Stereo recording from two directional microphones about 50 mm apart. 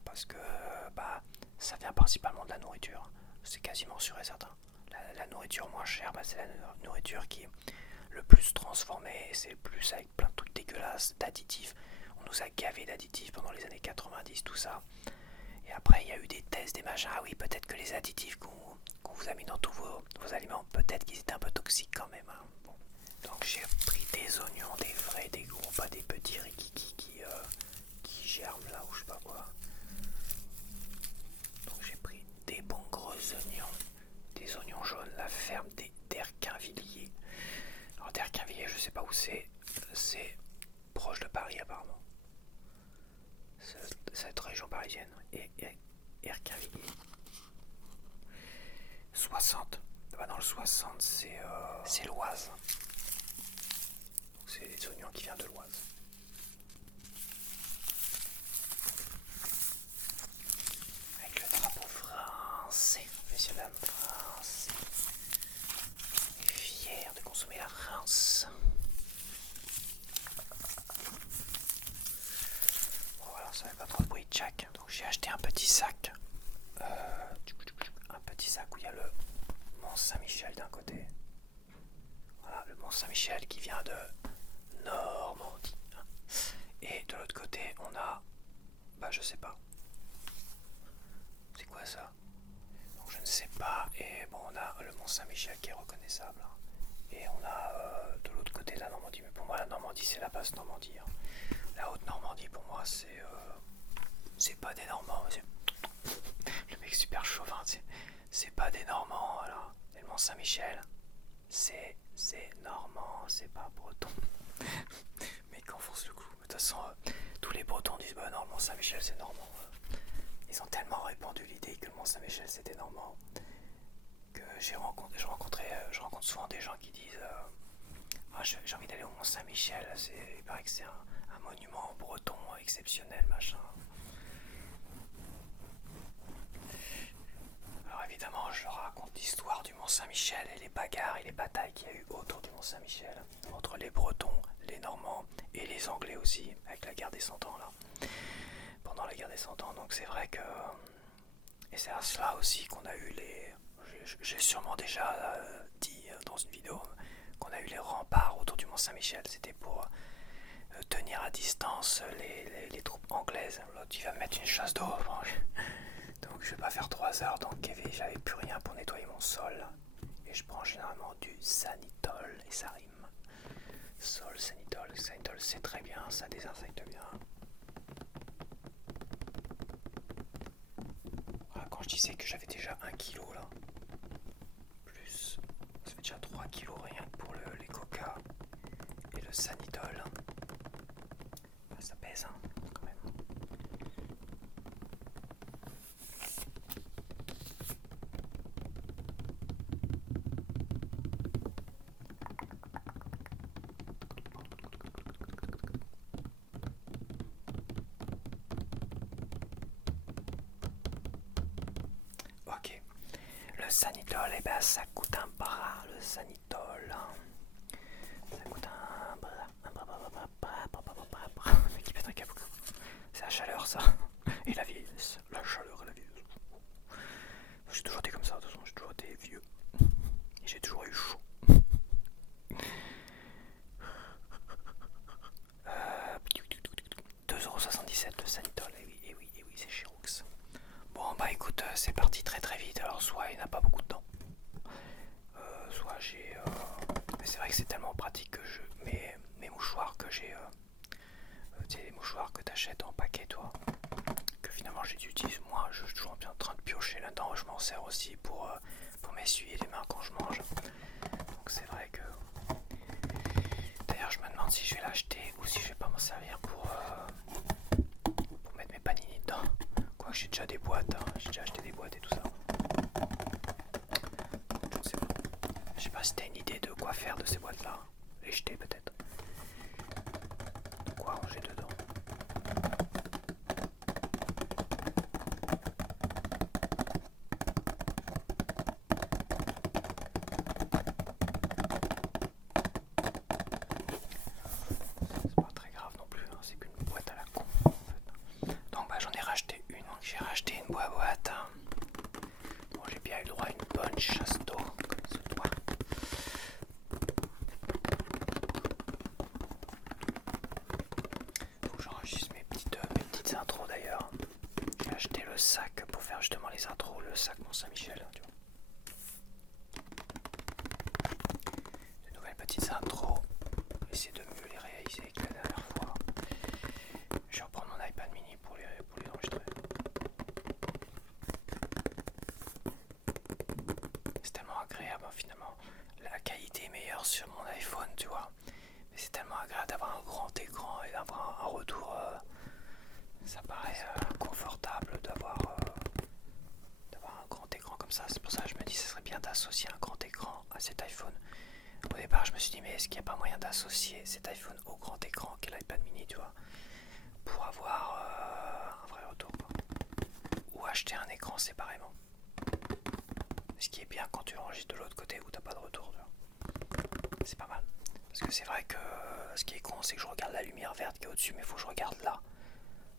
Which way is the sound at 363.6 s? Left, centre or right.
Centre.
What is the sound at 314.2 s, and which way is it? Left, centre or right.
Whispering, right.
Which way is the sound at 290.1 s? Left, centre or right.
Left.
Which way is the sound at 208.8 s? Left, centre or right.
Right.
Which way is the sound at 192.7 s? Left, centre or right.
Centre.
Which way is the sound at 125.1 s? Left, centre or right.
Left.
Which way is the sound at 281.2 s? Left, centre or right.
Left.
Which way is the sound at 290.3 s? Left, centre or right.
Left.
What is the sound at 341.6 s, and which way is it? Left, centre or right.
Whispering, centre.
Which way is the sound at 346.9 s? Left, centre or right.
Centre.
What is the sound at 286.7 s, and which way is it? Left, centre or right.
Computer keyboard, right.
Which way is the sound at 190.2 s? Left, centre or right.
Right.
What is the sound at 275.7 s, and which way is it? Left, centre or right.
Speech, centre.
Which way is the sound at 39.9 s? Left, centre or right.
Left.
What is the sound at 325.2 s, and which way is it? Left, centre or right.
Run, right.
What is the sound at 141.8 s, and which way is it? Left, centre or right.
Speech, left.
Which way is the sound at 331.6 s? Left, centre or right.
Right.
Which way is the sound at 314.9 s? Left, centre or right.
Left.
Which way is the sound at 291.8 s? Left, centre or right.
Right.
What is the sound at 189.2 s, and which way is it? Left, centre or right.
Speech, centre.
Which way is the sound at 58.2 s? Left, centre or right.
Right.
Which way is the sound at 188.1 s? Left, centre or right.
Right.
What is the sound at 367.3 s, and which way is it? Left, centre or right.
Whispering, centre.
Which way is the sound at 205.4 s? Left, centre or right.
Centre.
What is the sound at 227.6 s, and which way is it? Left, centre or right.
Whispering, left.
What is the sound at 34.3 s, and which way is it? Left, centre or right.
Whispering, left.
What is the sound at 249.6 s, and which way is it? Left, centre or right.
Whispering, centre.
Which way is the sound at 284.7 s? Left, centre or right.
Left.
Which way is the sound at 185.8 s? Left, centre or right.
Centre.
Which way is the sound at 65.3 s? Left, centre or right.
Right.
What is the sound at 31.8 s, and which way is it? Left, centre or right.
Whispering, left.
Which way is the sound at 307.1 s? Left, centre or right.
Right.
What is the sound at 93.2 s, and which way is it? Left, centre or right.
Whispering, centre.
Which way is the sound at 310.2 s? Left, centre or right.
Right.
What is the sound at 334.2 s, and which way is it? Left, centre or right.
Whispering, centre.